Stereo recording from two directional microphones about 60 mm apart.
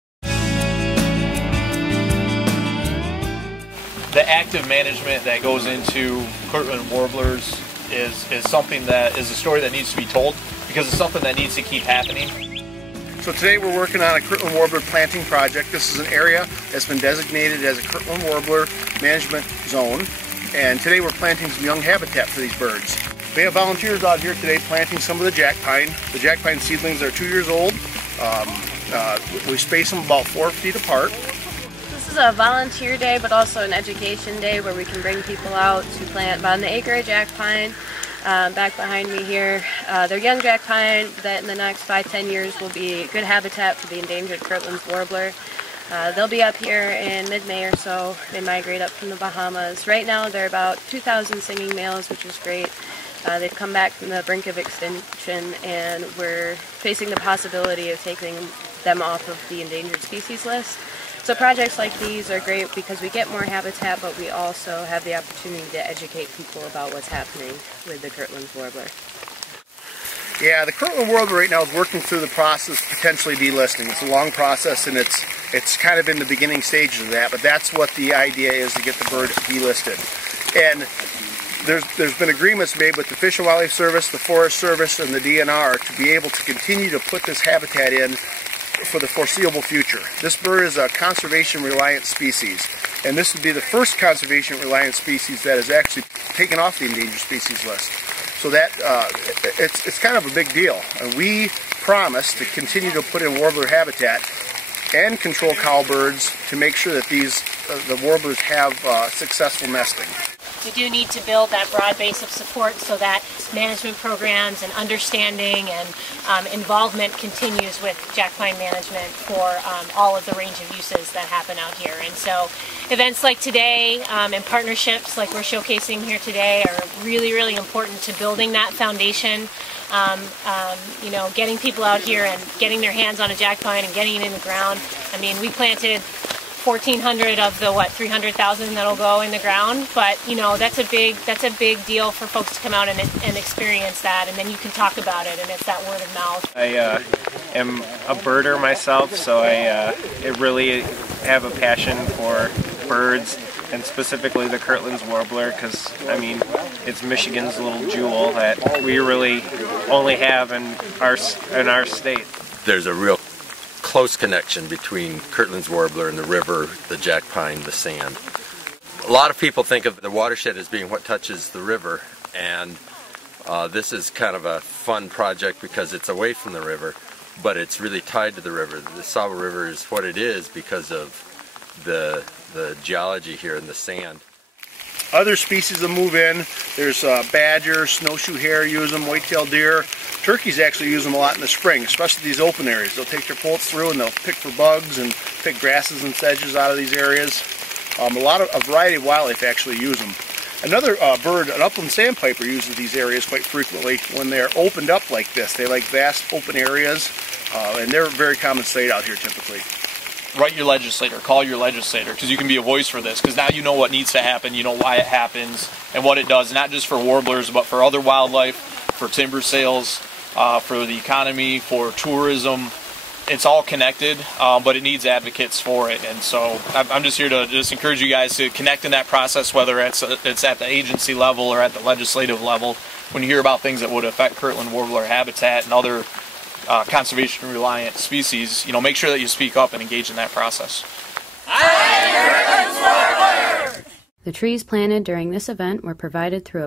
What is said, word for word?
The active management that goes into Cortland Warblers is, is something that is a story that needs to be told, because it's something that needs to keep happening. So today we're working on a Cortland Warbler planting project. This is an area that's been designated as a Cortland Warbler management zone, and today we're planting some young habitat for these birds. We have volunteers out here today planting some of the jack pine. The jack pine seedlings are two years old. Um, uh, we space them about four feet apart. This is a volunteer day, but also an education day where we can bring people out to plant about an acre of jack pine. Um, back behind me here, uh, they're young jack pine that in the next five to ten years will be good habitat for the endangered Cortland warbler. Uh, they'll be up here in mid-May or so. They migrate up from the Bahamas. Right now they're about two thousand singing males, which is great. Uh, they've come back from the brink of extinction, and we're facing the possibility of taking them off of the endangered species list. So projects like these are great because we get more habitat, but we also have the opportunity to educate people about what's happening with the Cortland warbler. Yeah, the Cortland warbler right now is working through the process of potentially delisting. It's a long process, and it's it's kind of in the beginning stages of that, but that's what the idea is, to get the bird delisted. And There's, there's been agreements made with the Fish and Wildlife Service, the Forest Service, and the D N R to be able to continue to put this habitat in for the foreseeable future. This bird is a conservation-reliant species, and this would be the first conservation-reliant species that is actually taken off the endangered species list. So that uh, it's, it's kind of a big deal. And we promise to continue to put in warbler habitat and control cowbirds to make sure that these uh, the warblers have uh, successful nesting. We do need to build that broad base of support so that management programs and understanding and um, involvement continues with jack pine management for um, all of the range of uses that happen out here. And so events like today um, and partnerships like we're showcasing here today are really, really important to building that foundation. Um, um, you know, getting people out here and getting their hands on a jack pine and getting it in the ground. I mean, we planted fourteen hundred of the what three hundred thousand that'll go in the ground, but you know that's a big that's a big deal for folks to come out and, and experience that, and then you can talk about it, and it's that word of mouth. I uh, am a birder myself, so I uh, it really have a passion for birds, and specifically the Cortland warbler, because I mean it's Michigan's little jewel that we really only have in our in our state. There's a real close connection between Cortland warbler and the river, the jack pine, the sand. A lot of people think of the watershed as being what touches the river, and uh, this is kind of a fun project because it's away from the river, but it's really tied to the river. The Sawa River is what it is because of the, the geology here in the sand. Other species that move in, there's uh, badger, snowshoe hare use them, white-tailed deer. Turkeys actually use them a lot in the spring, especially these open areas. They'll take their poults through and they'll pick for bugs and pick grasses and sedges out of these areas. Um, a lot of a variety of wildlife actually use them. Another uh, bird, an upland sandpiper, uses these areas quite frequently when they're opened up like this. They like vast open areas, uh, and they're a very common sight out here typically. Write your legislator, call your legislator, because you can be a voice for this, because now you know what needs to happen, you know why it happens, and what it does, not just for warblers, but for other wildlife, for timber sales, uh, for the economy, for tourism. It's all connected, um, but it needs advocates for it, and so I'm just here to just encourage you guys to connect in that process, whether it's, it's at the agency level or at the legislative level. When you hear about things that would affect Cortland warbler habitat and other Uh, conservation-reliant species, you know, make sure that you speak up and engage in that process. The trees planted during this event were provided through a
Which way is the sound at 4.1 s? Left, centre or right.
Centre.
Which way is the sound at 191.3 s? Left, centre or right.
Left.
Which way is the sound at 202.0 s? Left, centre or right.
Left.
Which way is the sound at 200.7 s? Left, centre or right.
Left.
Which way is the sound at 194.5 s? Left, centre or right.
Left.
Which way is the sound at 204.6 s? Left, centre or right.
Centre.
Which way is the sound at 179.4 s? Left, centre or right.
Centre.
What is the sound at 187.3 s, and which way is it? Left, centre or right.
Speech, centre.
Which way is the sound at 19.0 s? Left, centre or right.
Centre.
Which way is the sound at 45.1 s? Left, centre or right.
Centre.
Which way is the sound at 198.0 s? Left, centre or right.
Left.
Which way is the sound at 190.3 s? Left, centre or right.
Centre.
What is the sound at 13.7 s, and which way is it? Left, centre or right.
Speech, centre.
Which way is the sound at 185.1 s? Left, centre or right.
Centre.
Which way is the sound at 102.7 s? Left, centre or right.
Centre.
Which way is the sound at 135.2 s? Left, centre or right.
Centre.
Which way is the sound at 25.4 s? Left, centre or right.
Centre.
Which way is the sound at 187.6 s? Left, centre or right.
Centre.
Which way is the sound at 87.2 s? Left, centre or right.
Centre.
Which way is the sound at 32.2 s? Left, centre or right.
Centre.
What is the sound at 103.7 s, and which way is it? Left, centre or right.
Speech, centre.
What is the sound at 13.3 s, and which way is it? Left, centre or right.
Speech, centre.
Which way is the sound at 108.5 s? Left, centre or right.
Centre.